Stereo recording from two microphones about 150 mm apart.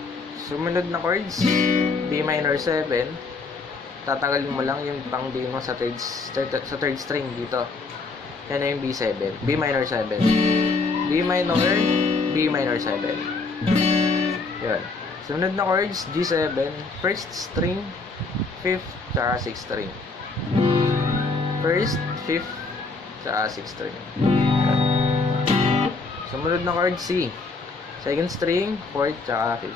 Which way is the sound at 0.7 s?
20° right (ahead or behind).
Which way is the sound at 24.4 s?
40° right (ahead or behind).